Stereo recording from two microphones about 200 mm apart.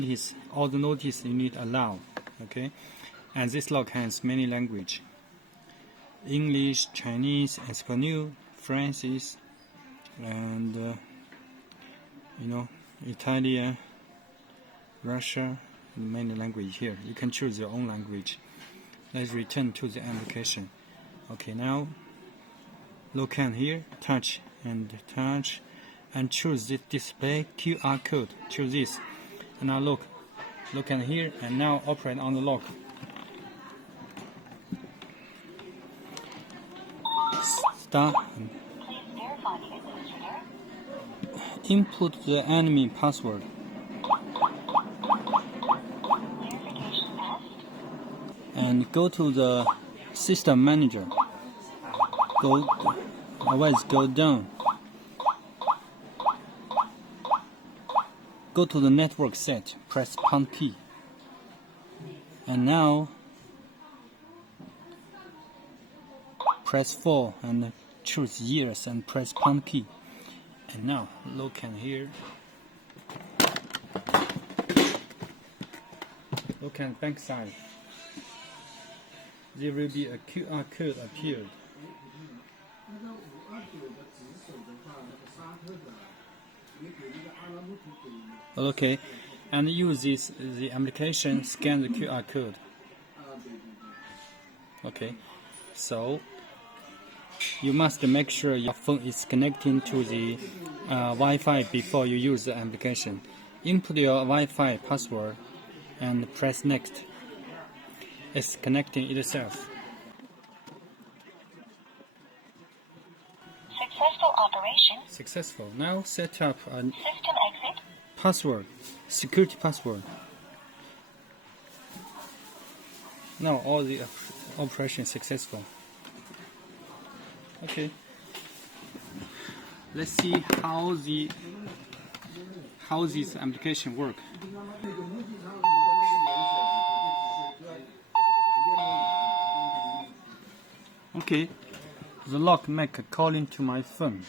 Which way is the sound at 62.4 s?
30° right (ahead or behind).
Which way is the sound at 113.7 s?
30° right (ahead or behind).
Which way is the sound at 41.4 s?
25° right (ahead or behind).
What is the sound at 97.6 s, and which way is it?
Speech, 30° right (ahead or behind).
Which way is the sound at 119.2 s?
35° right (ahead or behind).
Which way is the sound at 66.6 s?
30° right (ahead or behind).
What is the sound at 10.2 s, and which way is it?
Speech, 35° right (ahead or behind).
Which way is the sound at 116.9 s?
30° right (ahead or behind).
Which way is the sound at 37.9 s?
30° right (ahead or behind).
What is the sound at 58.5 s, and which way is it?
Speech, 30° right (ahead or behind).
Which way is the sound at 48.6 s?
25° right (ahead or behind).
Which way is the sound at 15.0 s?
35° right (ahead or behind).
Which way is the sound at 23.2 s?
35° right (ahead or behind).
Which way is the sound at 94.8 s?
35° right (ahead or behind).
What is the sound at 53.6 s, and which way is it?
Speech, 25° right (ahead or behind).